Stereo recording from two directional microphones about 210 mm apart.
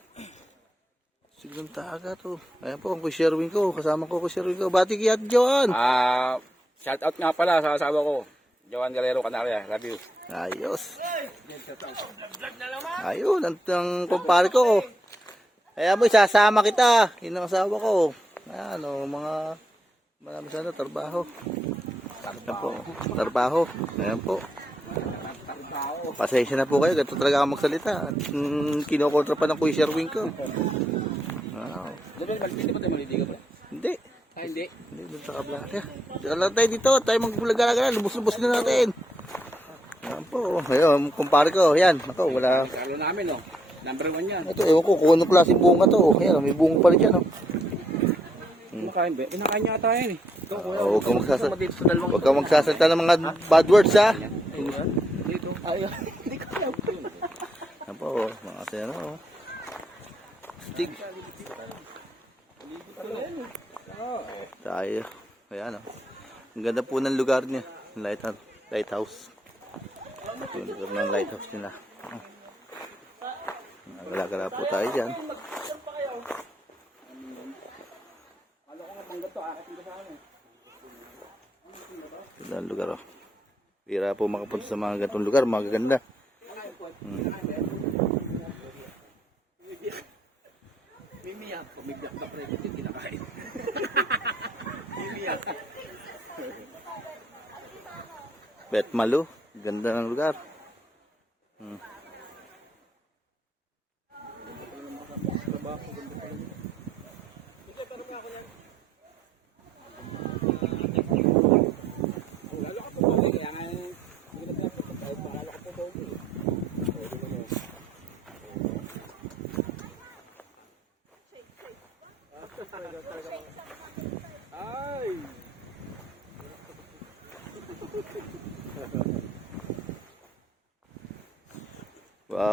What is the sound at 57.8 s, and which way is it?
Chicken, 5° left (ahead or behind).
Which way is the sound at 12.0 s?
15° right (ahead or behind).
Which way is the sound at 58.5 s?
Centre (ahead or behind).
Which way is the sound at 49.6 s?
50° right (ahead or behind).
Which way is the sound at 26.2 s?
5° left (ahead or behind).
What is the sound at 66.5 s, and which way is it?
A man's voice, centre (ahead or behind).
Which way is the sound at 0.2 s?
35° left (ahead or behind).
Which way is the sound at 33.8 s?
5° left (ahead or behind).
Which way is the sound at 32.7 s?
60° left (ahead or behind).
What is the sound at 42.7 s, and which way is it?
Speech, 55° right (ahead or behind).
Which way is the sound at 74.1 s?
10° left (ahead or behind).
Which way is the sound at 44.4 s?
20° left (ahead or behind).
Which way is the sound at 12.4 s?
Centre (ahead or behind).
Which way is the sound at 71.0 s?
5° left (ahead or behind).